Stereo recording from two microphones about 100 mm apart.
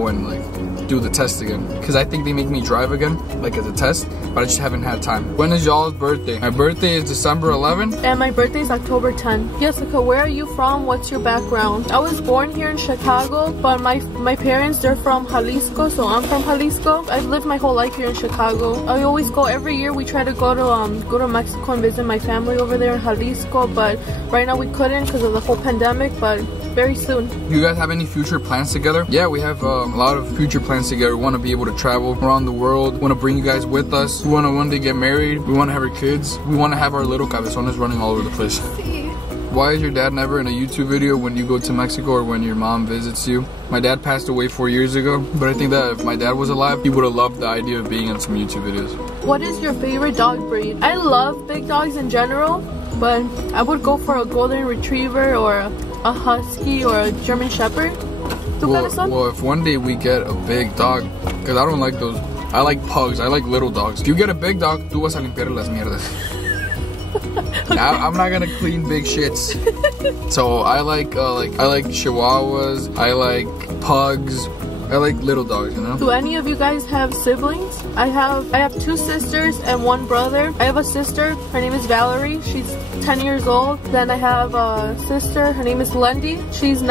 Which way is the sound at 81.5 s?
15° left (ahead or behind).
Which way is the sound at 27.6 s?
Centre (ahead or behind).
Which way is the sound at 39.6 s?
Centre (ahead or behind).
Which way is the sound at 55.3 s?
15° left (ahead or behind).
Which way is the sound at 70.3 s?
5° right (ahead or behind).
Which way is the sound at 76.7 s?
10° left (ahead or behind).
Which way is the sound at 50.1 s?
15° left (ahead or behind).